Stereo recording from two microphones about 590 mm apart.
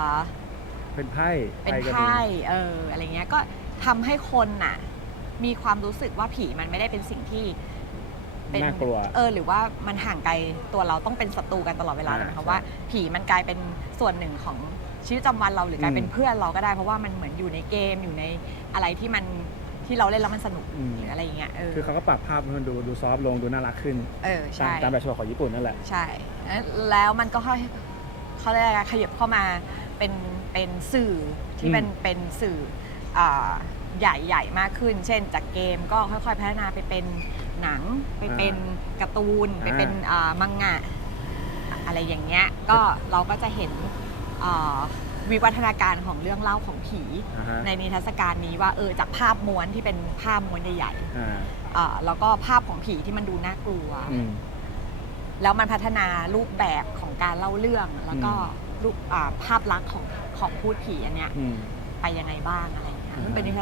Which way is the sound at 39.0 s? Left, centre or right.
Right.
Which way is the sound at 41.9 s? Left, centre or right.
Right.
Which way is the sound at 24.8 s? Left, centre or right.
Centre.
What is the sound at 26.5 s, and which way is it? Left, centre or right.
A woman's voice, right.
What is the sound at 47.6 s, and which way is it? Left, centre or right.
Speech, right.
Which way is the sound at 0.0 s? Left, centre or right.
Right.